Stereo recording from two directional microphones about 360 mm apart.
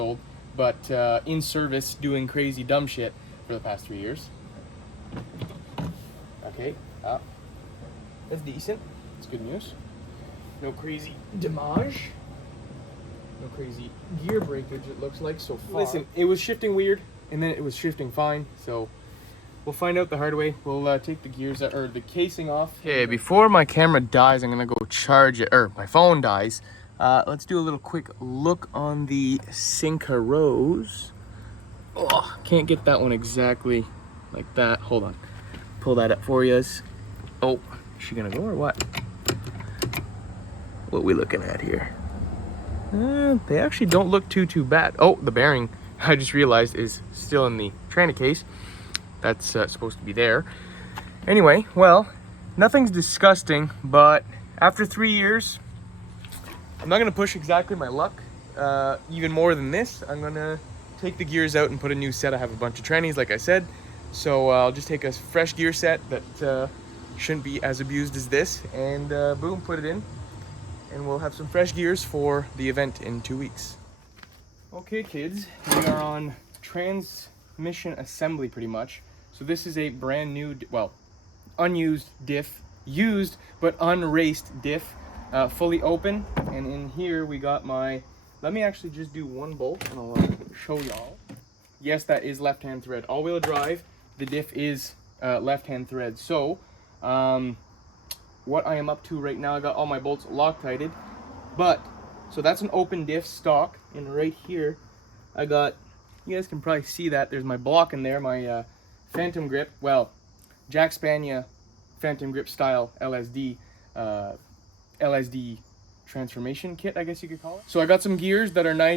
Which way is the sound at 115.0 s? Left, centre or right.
Centre.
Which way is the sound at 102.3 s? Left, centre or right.
Centre.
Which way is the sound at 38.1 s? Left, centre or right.
Centre.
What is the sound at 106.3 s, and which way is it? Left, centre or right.
Speech, centre.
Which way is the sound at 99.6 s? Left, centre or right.
Centre.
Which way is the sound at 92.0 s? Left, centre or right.
Centre.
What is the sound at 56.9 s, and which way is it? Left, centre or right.
Speech, centre.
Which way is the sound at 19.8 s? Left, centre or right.
Centre.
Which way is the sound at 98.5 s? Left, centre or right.
Right.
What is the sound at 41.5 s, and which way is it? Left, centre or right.
Speech, left.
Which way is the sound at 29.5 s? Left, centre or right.
Centre.